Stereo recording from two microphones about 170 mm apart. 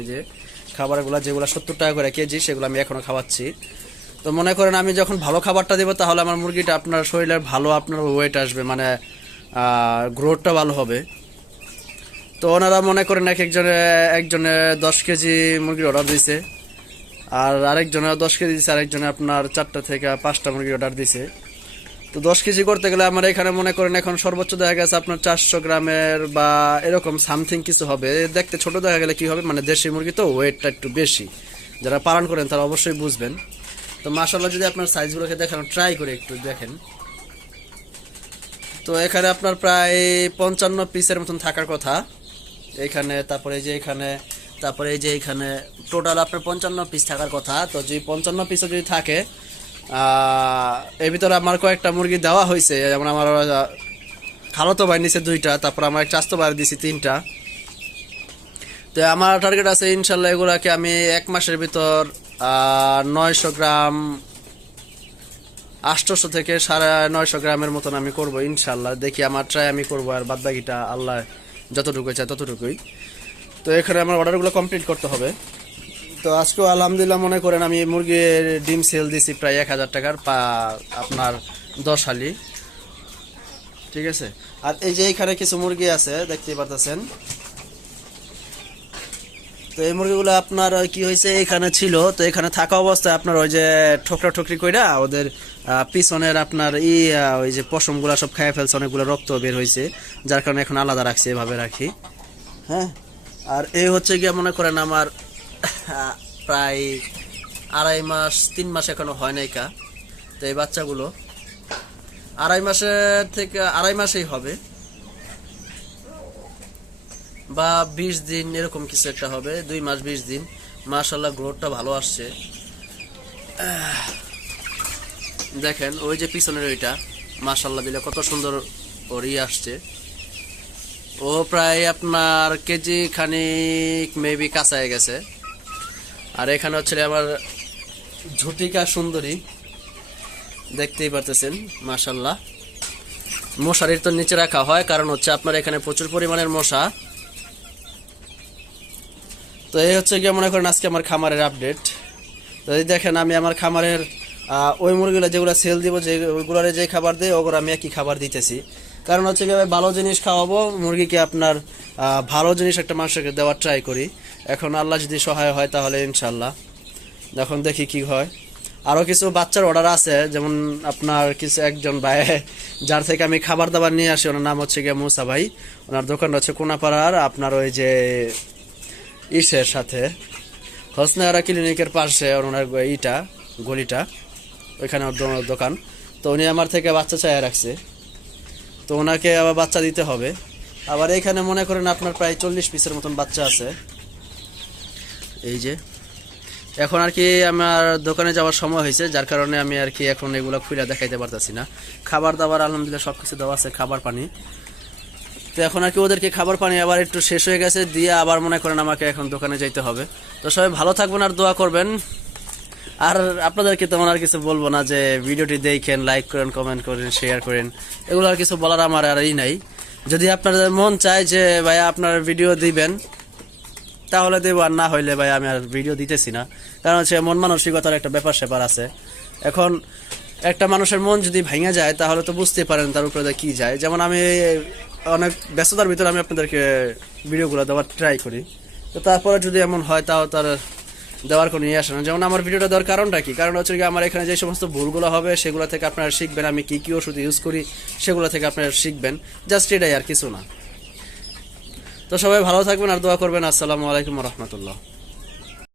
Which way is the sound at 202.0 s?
15° left (ahead or behind).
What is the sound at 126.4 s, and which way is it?
Speech, 20° right (ahead or behind).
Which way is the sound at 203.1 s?
15° right (ahead or behind).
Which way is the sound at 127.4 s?
Centre (ahead or behind).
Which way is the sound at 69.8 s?
Centre (ahead or behind).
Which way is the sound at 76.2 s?
20° right (ahead or behind).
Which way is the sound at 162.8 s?
Centre (ahead or behind).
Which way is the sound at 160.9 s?
20° left (ahead or behind).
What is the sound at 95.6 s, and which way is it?
Speech, 10° right (ahead or behind).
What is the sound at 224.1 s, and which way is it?
A man's voice, 10° right (ahead or behind).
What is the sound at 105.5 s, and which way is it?
Chicken, 15° right (ahead or behind).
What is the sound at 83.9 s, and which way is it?
Speech, 5° left (ahead or behind).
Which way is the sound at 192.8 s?
10° right (ahead or behind).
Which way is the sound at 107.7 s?
10° right (ahead or behind).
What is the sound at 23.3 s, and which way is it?
A man's voice, centre (ahead or behind).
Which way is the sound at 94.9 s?
30° right (ahead or behind).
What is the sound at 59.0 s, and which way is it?
A man's voice, 5° left (ahead or behind).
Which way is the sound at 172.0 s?
Centre (ahead or behind).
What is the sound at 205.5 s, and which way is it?
Speech, centre (ahead or behind).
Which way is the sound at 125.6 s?
5° right (ahead or behind).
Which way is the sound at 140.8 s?
Centre (ahead or behind).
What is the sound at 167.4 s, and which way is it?
Speech, 10° right (ahead or behind).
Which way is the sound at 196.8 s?
5° left (ahead or behind).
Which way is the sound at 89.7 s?
Centre (ahead or behind).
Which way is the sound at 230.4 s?
5° right (ahead or behind).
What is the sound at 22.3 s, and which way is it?
Speech, 10° left (ahead or behind).